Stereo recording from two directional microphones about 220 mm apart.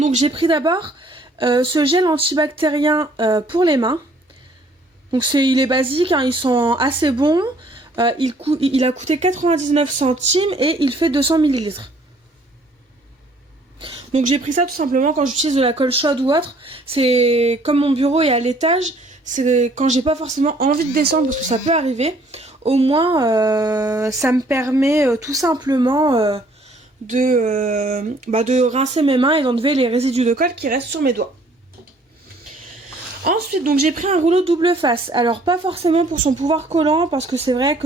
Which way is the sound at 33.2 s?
45° right (ahead or behind).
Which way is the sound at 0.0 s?
30° right (ahead or behind).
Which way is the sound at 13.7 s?
25° right (ahead or behind).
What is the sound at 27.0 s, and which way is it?
Speech, 35° right (ahead or behind).